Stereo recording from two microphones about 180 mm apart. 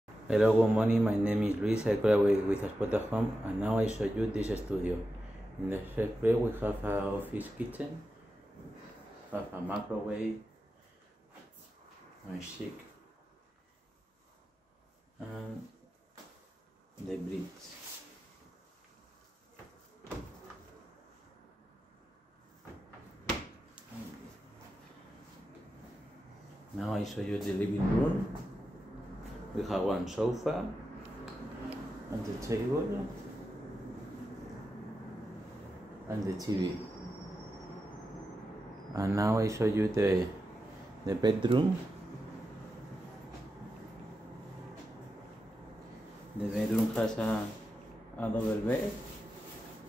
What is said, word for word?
Hello, good morning. My name is Luis. I collaborate with Spot at Home, and now I show you this studio. In the first place, we have an office kitchen, have a microwave, very chic, and the bridge. Now I show you the living room. We have one sofa and the table and the T V. And now I show you the the bedroom. The bedroom has a, a double bed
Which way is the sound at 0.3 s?
5° right (ahead or behind).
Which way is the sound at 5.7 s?
10° right (ahead or behind).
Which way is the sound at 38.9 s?
15° right (ahead or behind).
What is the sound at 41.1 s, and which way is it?
Speech, 25° right (ahead or behind).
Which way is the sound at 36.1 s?
15° right (ahead or behind).